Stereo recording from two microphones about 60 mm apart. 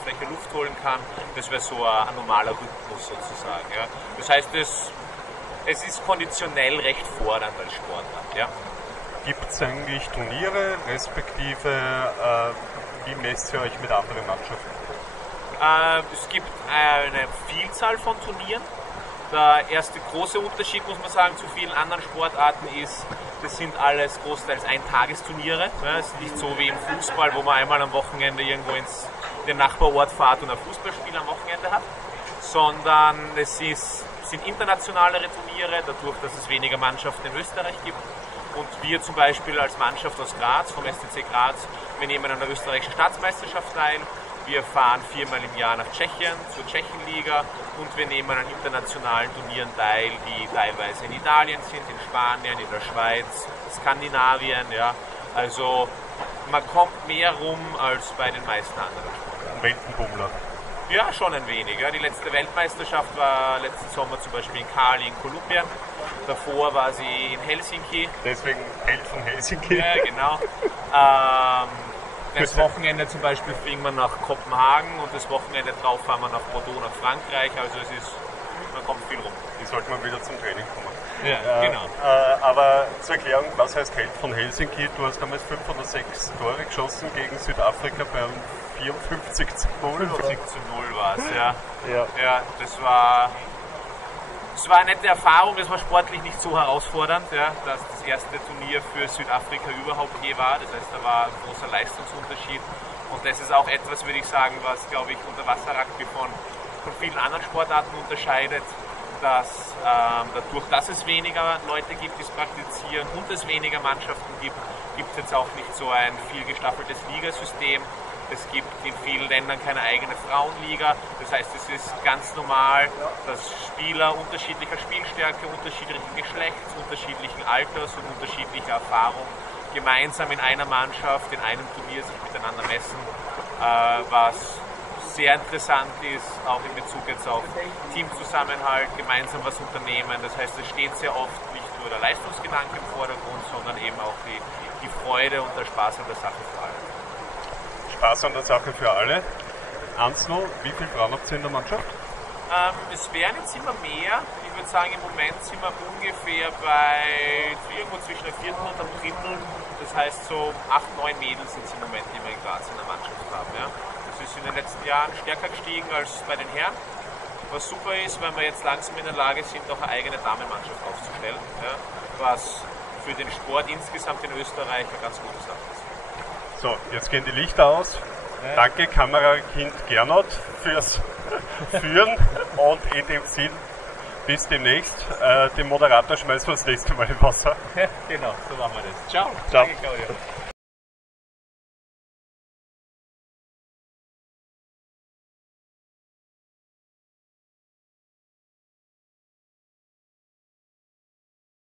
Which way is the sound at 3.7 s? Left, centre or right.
Centre.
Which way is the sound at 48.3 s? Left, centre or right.
Left.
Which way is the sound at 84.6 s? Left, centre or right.
Left.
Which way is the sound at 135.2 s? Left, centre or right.
Centre.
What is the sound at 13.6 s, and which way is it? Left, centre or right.
Speech, centre.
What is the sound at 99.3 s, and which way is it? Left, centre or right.
Speech, centre.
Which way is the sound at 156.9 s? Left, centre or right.
Centre.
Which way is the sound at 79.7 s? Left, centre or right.
Centre.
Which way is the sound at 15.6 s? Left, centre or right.
Centre.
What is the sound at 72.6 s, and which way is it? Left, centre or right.
Speech, centre.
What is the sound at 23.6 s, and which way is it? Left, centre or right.
Speech, centre.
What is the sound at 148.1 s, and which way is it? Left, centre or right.
A man's voice, left.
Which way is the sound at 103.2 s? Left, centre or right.
Centre.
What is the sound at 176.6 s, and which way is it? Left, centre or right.
Speech, left.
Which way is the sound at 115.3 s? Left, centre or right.
Centre.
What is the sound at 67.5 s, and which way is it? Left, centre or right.
Speech, centre.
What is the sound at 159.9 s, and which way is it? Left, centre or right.
Speech, centre.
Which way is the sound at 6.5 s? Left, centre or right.
Centre.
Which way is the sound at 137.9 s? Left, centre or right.
Centre.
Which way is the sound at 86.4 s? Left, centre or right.
Centre.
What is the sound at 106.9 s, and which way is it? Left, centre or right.
Speech, centre.